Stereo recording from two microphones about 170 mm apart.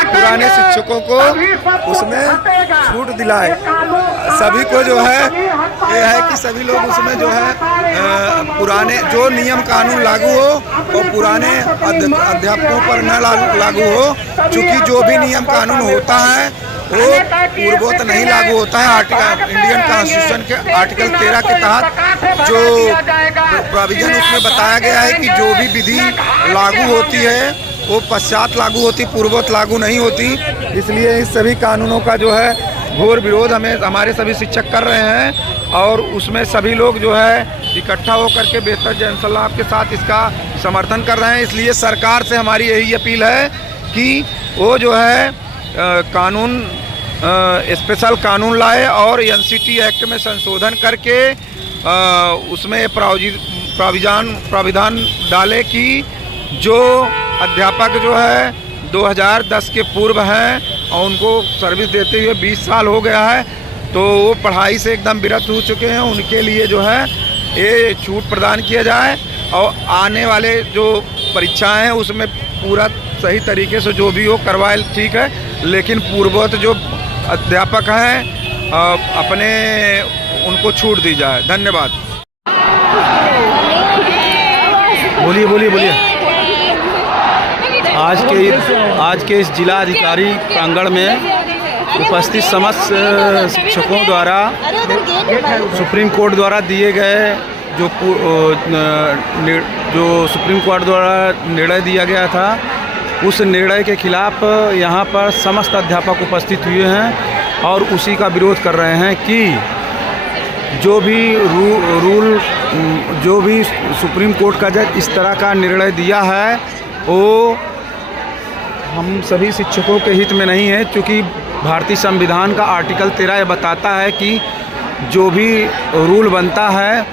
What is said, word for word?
पुराने शिक्षकों को उसमें छूट दिलाए। सभी को जो है ये है कि सभी लोग उसमें जो है पुराने जो नियम कानून लागू हो वो पुराने अध्यापकों पर न लागू हो, क्योंकि जो भी नियम कानून होता है वो पूर्ववत नहीं लागू होता है। आर्टिकल इंडियन कॉन्स्टिट्यूशन के आर्टिकल तेरह के तहत जो प्रोविजन उसमें बताया गया है कि जो भी विधि लागू होती है वो पश्चात लागू होती, पूर्ववत लागू नहीं होती। इसलिए इस सभी कानूनों का जो है घोर विरोध हमें हमारे सभी शिक्षक कर रहे हैं और उसमें सभी लोग जो है इकट्ठा होकर के बेहतर जनसलाह के साथ इसका समर्थन कर रहे हैं। इसलिए सरकार से हमारी यही अपील है कि वो जो है आ, कानून आ, स्पेशल कानून लाए और एन सी टी एक्ट में संशोधन करके आ, उसमें प्राविधान प्राविधान डाले कि जो अध्यापक जो है दो हज़ार दस के पूर्व हैं और उनको सर्विस देते हुए बीस साल हो गया है, तो वो पढ़ाई से एकदम विरत हो चुके हैं, उनके लिए जो है ये छूट प्रदान किया जाए और आने वाले जो परीक्षाएं हैं उसमें पूरा सही तरीके से जो भी हो करवाए, ठीक है। लेकिन पूर्ववत जो अध्यापक हैं अपने उनको छूट दी जाए। धन्यवाद। बोलिए बोलिए बोलिए। आज के आज के इस जिला अधिकारी प्रांगण में उपस्थित समस्त शिक्षकों द्वारा सुप्रीम कोर्ट द्वारा दिए गए जो जो सुप्रीम कोर्ट द्वारा निर्णय दिया गया था उस निर्णय के खिलाफ यहाँ पर समस्त अध्यापक उपस्थित हुए हैं और उसी का विरोध कर रहे हैं कि जो भी रू, रूल जो भी सुप्रीम कोर्ट का जज इस तरह का निर्णय दिया है वो हम सभी शिक्षकों के हित में नहीं है, क्योंकि भारतीय संविधान का आर्टिकल तेरह ये बताता है कि जो भी रूल बनता है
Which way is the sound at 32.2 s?
5° right (ahead or behind).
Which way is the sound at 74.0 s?
5° left (ahead or behind).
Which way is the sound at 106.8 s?
5° left (ahead or behind).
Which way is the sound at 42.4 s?
5° left (ahead or behind).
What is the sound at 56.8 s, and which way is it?
Speech, 15° right (ahead or behind).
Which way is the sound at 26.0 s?
65° left (ahead or behind).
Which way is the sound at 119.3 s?
20° left (ahead or behind).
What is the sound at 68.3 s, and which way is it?
Speech, centre (ahead or behind).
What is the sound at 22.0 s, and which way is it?
Speech, 70° left (ahead or behind).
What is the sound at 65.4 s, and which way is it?
Speech, 20° right (ahead or behind).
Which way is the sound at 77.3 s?
10° left (ahead or behind).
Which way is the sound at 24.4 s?
5° left (ahead or behind).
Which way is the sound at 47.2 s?
10° left (ahead or behind).